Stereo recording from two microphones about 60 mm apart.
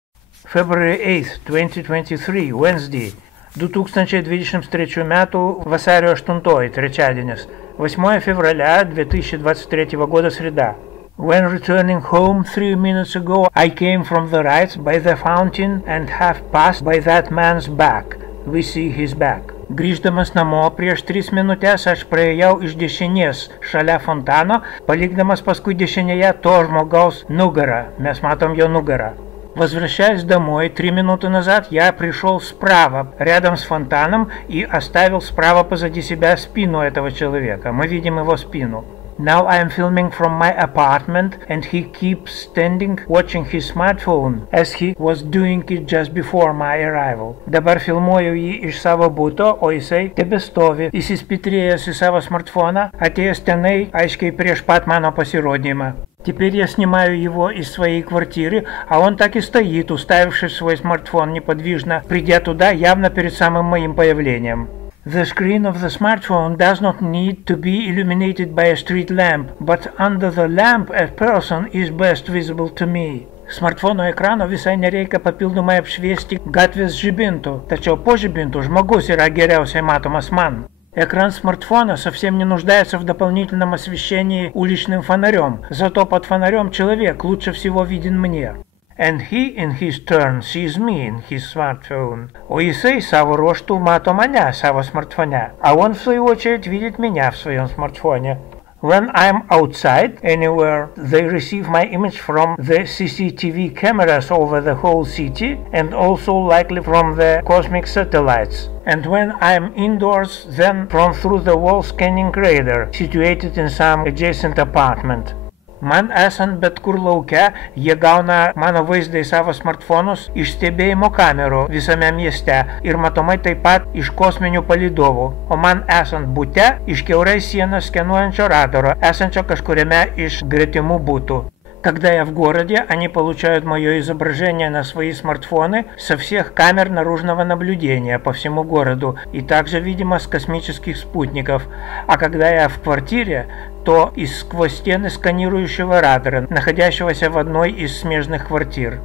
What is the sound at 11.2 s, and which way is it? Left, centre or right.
Speech, right.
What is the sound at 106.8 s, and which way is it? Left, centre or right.
A man's voice, right.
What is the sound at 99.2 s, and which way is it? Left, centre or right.
Speech, right.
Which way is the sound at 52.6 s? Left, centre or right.
Centre.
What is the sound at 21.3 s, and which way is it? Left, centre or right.
Speech, centre.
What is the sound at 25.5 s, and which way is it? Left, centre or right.
Speech, right.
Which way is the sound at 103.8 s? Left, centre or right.
Right.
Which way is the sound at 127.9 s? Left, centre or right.
Centre.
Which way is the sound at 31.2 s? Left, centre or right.
Right.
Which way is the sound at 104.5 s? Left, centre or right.
Centre.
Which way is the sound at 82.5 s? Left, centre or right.
Centre.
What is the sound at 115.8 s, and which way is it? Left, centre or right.
A man's voice, centre.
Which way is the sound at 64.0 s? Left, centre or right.
Centre.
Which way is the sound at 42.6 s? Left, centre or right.
Centre.